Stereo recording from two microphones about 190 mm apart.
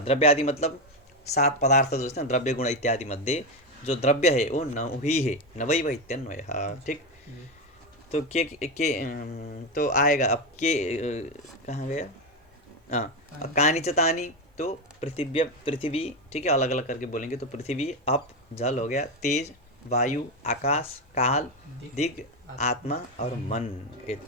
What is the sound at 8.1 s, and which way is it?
Speech, 35° left (ahead or behind).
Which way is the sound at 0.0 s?
30° left (ahead or behind).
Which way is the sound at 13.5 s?
35° left (ahead or behind).